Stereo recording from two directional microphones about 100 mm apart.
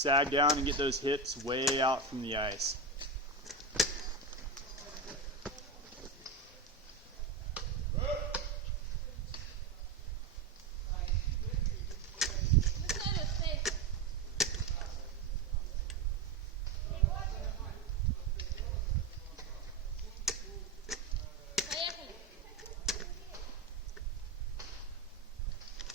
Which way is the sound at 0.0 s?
60° right (ahead or behind).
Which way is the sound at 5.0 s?
10° right (ahead or behind).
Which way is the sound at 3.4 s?
Centre (ahead or behind).